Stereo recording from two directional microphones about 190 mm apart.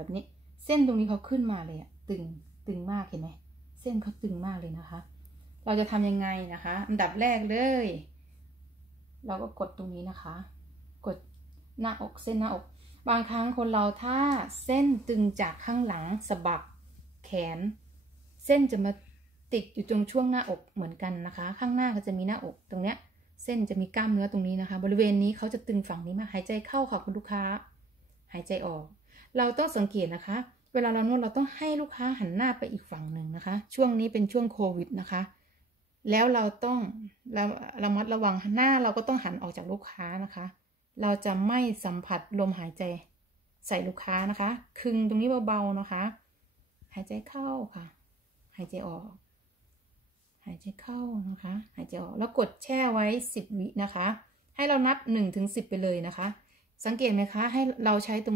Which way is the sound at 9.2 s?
25° right (ahead or behind).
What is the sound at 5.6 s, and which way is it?
A woman's voice, 30° right (ahead or behind).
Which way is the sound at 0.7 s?
30° right (ahead or behind).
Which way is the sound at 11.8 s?
30° right (ahead or behind).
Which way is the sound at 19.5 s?
35° right (ahead or behind).